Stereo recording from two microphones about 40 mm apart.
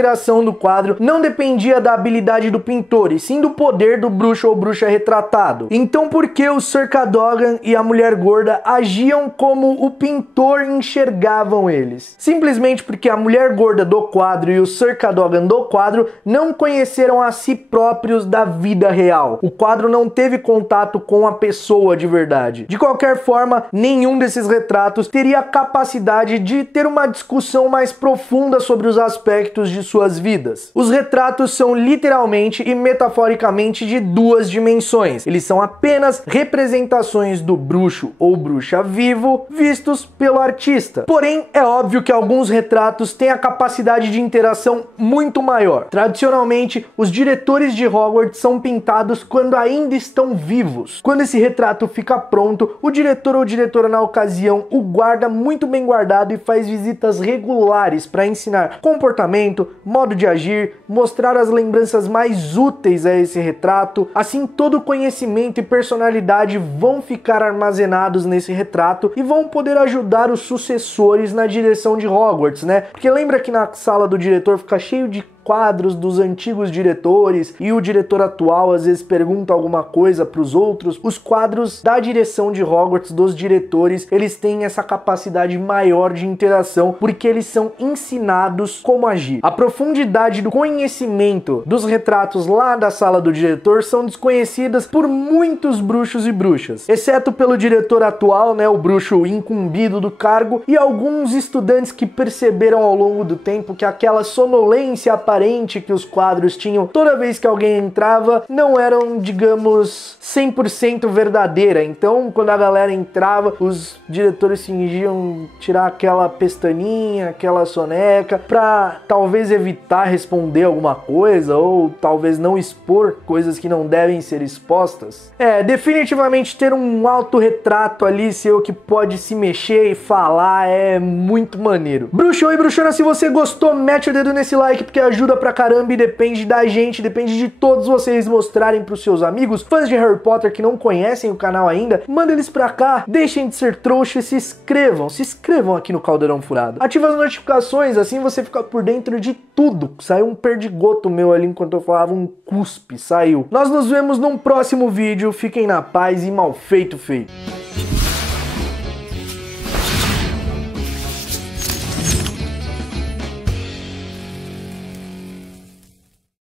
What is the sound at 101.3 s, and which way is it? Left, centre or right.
Speech, right.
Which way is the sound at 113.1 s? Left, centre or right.
Centre.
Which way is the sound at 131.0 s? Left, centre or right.
Centre.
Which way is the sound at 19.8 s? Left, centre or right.
Centre.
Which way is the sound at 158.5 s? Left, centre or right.
Centre.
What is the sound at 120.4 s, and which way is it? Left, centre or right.
Speech, centre.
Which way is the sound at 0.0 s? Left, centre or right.
Centre.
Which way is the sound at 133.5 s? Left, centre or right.
Centre.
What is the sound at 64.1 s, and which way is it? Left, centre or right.
Speech, centre.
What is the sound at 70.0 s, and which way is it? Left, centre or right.
Speech, centre.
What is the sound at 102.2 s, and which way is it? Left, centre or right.
Speech, centre.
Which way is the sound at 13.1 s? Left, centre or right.
Centre.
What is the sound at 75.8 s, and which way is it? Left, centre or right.
Speech, centre.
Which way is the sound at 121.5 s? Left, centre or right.
Right.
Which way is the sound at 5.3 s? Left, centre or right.
Centre.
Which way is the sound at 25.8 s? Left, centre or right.
Centre.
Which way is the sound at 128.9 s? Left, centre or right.
Left.